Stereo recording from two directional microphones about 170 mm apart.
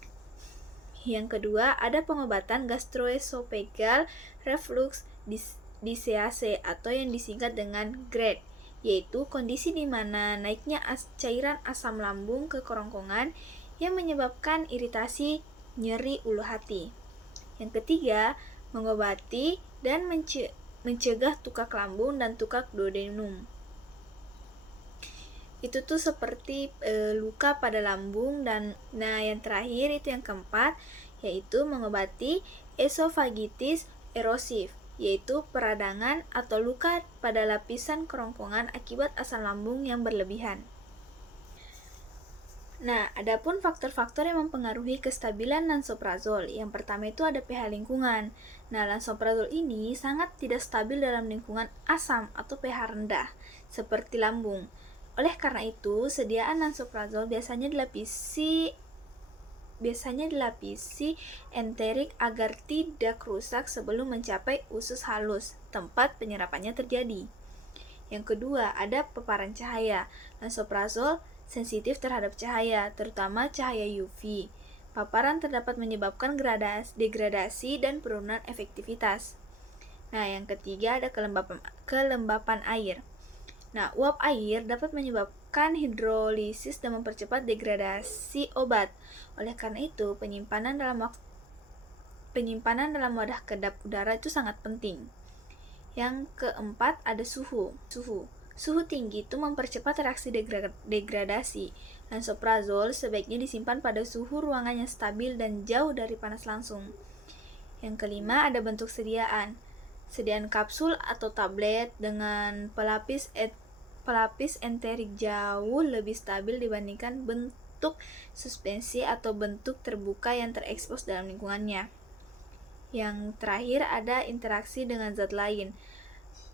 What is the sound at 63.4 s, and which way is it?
A woman's voice, 40° right (ahead or behind).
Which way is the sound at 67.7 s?
45° right (ahead or behind).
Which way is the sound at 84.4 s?
40° right (ahead or behind).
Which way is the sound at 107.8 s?
45° right (ahead or behind).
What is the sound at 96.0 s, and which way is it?
A woman's voice, 40° right (ahead or behind).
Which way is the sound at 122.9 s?
40° right (ahead or behind).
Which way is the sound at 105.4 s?
45° right (ahead or behind).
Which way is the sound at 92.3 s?
45° right (ahead or behind).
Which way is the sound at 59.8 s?
40° right (ahead or behind).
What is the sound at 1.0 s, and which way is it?
A woman's voice, 45° right (ahead or behind).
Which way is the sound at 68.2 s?
35° right (ahead or behind).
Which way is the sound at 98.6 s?
45° right (ahead or behind).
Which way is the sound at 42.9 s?
40° right (ahead or behind).